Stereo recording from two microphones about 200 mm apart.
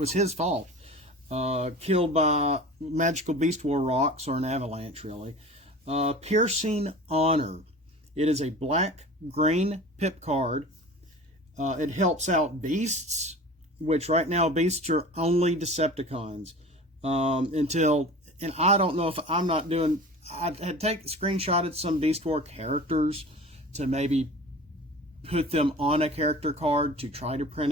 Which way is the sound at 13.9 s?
30° right (ahead or behind).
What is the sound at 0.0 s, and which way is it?
Speech, 35° right (ahead or behind).